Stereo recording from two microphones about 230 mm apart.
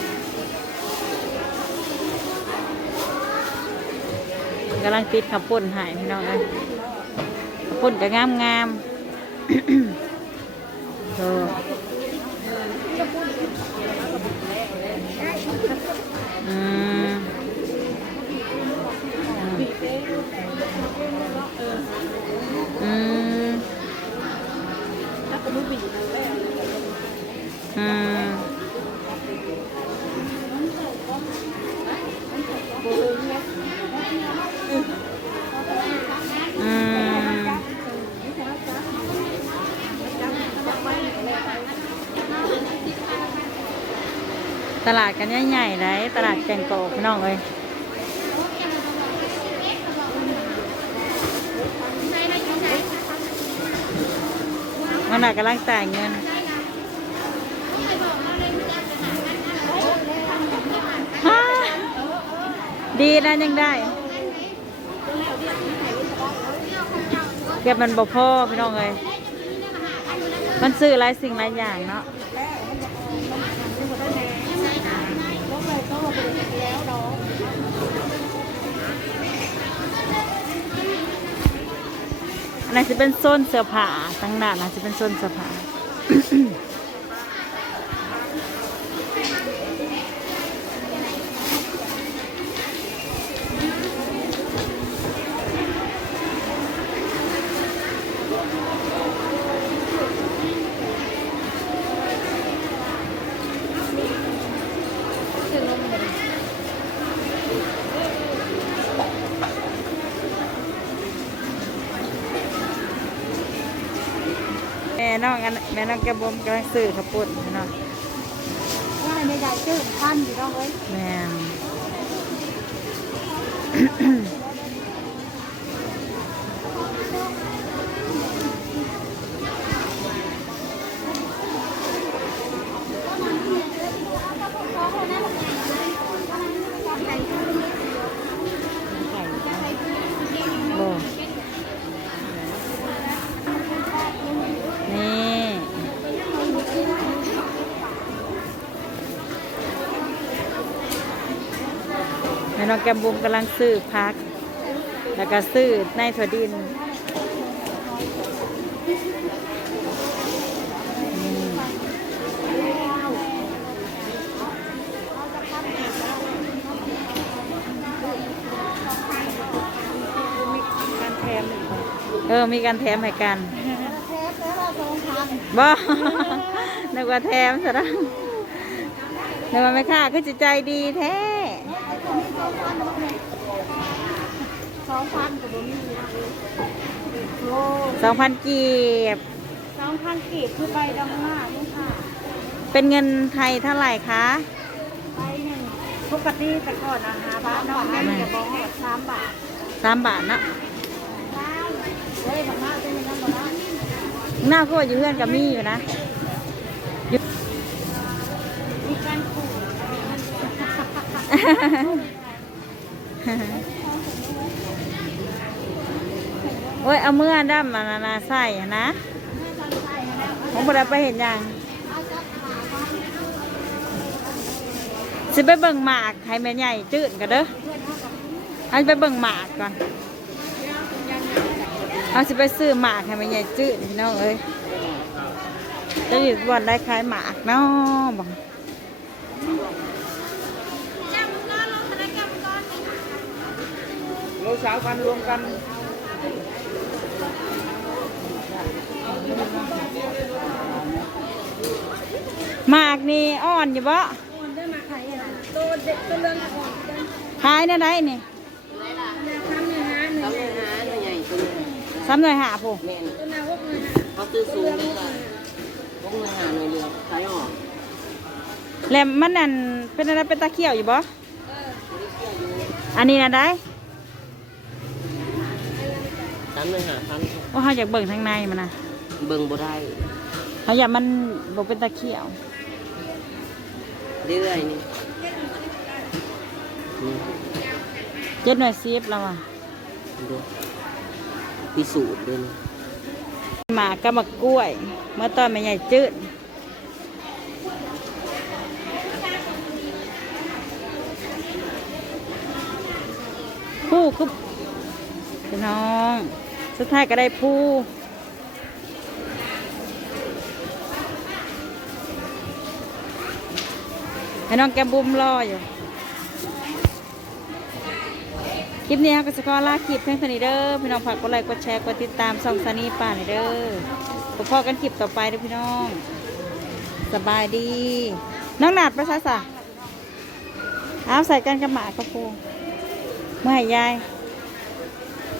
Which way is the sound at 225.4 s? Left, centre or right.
Centre.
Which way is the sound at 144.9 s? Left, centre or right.
Centre.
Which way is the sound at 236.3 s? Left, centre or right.
Centre.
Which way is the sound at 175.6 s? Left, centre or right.
Centre.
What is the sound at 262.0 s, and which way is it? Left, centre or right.
A woman's voice, centre.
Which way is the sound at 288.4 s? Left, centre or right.
Centre.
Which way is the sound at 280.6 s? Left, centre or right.
Right.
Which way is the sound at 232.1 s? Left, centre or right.
Centre.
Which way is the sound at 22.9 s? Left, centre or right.
Centre.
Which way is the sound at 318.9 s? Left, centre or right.
Centre.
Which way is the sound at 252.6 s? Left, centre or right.
Centre.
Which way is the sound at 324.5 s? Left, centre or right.
Centre.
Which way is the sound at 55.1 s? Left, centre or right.
Centre.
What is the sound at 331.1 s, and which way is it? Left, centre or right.
Speech, centre.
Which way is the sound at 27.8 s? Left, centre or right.
Centre.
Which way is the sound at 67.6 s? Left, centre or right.
Centre.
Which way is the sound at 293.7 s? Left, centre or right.
Centre.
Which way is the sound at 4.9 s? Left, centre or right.
Centre.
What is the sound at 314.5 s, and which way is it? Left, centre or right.
Speech, centre.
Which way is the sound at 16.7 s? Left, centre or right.
Centre.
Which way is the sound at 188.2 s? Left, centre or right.
Centre.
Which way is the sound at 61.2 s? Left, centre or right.
Centre.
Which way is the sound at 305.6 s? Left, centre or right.
Centre.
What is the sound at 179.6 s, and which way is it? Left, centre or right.
Speech, centre.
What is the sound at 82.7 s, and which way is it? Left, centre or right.
Speech, centre.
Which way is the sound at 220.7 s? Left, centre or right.
Centre.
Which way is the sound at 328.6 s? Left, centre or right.
Centre.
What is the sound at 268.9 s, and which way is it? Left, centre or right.
Speech, centre.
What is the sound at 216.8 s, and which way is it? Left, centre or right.
A woman's voice, centre.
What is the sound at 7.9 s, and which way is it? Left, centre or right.
Speech, centre.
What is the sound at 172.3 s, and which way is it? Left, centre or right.
Speech, centre.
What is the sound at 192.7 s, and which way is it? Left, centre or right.
Speech, centre.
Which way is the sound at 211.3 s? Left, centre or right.
Centre.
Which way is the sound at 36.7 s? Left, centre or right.
Centre.